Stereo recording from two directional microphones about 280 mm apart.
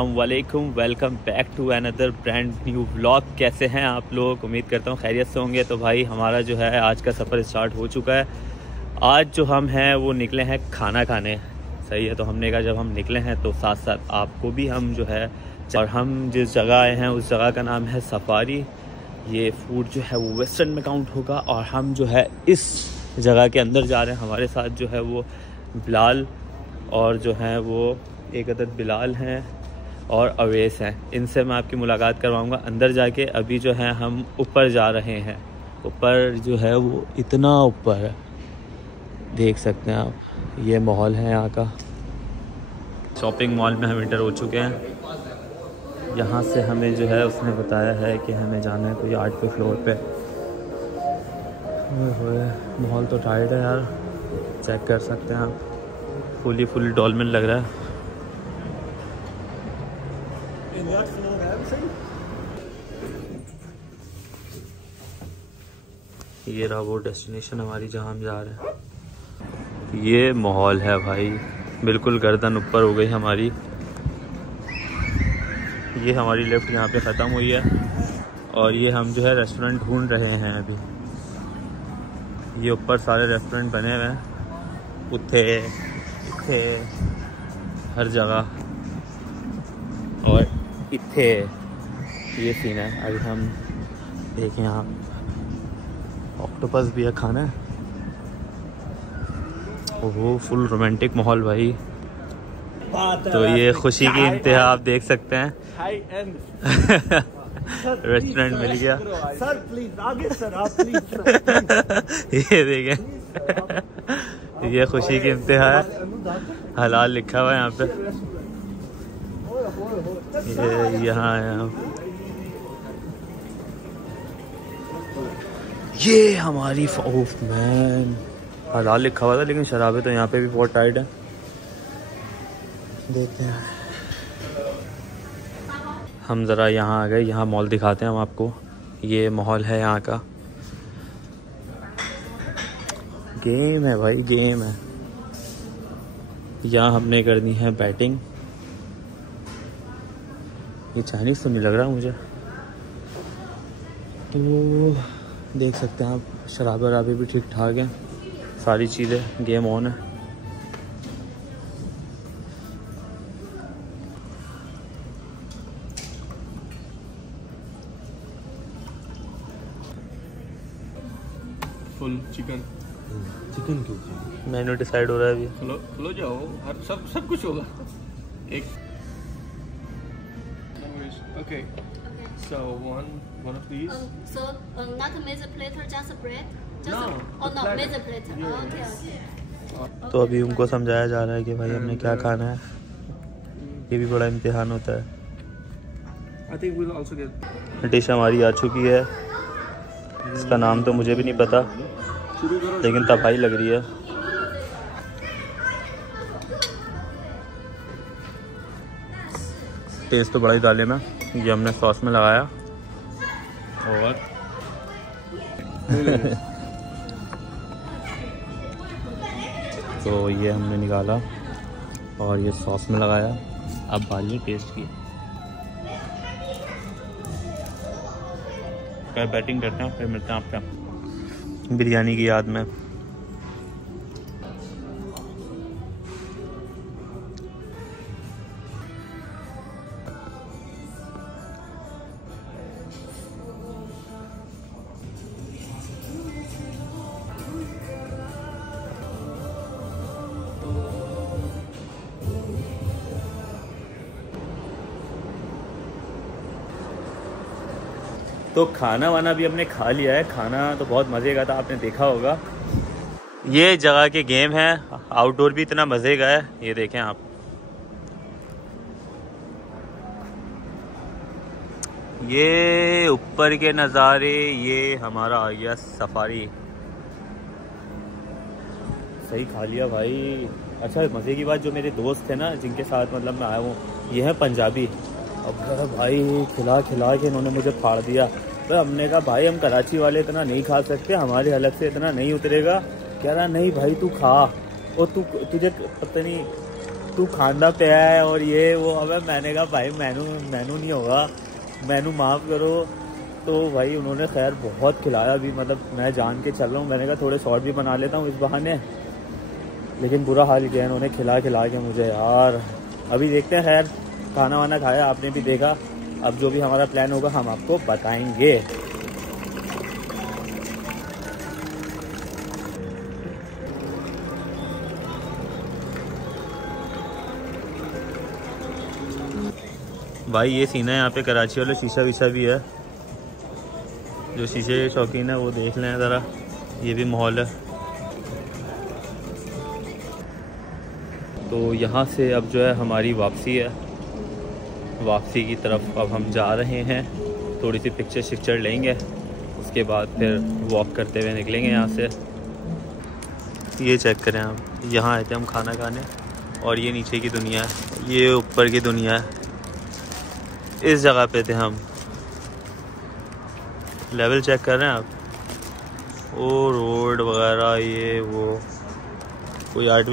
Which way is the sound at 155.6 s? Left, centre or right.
Centre.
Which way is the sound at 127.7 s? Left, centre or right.
Centre.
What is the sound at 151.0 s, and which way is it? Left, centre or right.
Speech, centre.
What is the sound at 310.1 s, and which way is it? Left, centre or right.
Speech, centre.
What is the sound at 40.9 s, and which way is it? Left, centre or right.
Speech, centre.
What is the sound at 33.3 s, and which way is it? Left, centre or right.
A man's voice, right.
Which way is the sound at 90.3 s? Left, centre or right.
Centre.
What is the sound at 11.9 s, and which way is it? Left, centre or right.
Speech, right.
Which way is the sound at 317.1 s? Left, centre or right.
Left.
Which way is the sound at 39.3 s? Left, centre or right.
Centre.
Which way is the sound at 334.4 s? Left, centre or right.
Centre.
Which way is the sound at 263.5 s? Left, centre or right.
Centre.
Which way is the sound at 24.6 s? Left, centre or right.
Right.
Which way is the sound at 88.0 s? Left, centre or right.
Centre.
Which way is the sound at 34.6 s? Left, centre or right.
Centre.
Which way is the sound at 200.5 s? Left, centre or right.
Centre.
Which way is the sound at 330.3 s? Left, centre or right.
Centre.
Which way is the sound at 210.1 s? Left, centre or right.
Centre.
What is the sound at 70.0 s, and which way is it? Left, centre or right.
A man's voice, centre.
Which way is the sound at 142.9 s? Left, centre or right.
Centre.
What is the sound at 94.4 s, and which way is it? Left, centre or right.
A man's voice, centre.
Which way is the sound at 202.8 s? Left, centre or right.
Centre.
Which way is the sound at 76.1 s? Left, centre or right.
Centre.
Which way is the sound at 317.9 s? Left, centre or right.
Centre.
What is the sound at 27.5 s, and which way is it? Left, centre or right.
Speech, right.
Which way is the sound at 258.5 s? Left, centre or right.
Centre.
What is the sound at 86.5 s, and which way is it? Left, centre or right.
Speech, centre.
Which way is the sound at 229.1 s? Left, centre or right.
Centre.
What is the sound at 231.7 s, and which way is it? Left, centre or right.
A man's voice, centre.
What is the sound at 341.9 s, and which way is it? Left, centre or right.
Speech, centre.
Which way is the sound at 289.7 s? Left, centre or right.
Left.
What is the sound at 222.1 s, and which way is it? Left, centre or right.
Speech, right.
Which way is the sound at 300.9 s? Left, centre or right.
Left.